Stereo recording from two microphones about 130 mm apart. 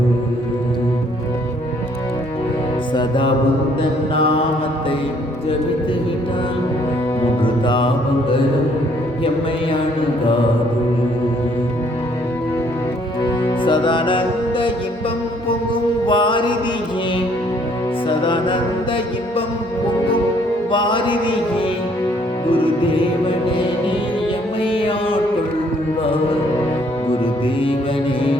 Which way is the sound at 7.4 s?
40° left (ahead or behind).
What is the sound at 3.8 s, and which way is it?
Mantra, 45° left (ahead or behind).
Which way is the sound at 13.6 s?
35° left (ahead or behind).